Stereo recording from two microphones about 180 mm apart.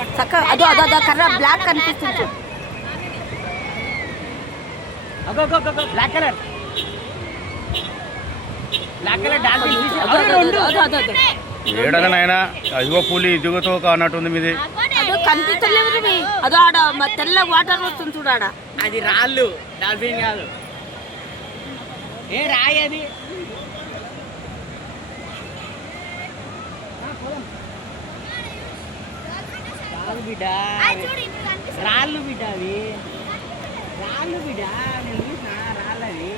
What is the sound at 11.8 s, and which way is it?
A woman's voice, 10° left (ahead or behind).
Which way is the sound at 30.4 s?
45° left (ahead or behind).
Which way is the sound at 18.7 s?
25° left (ahead or behind).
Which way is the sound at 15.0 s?
20° left (ahead or behind).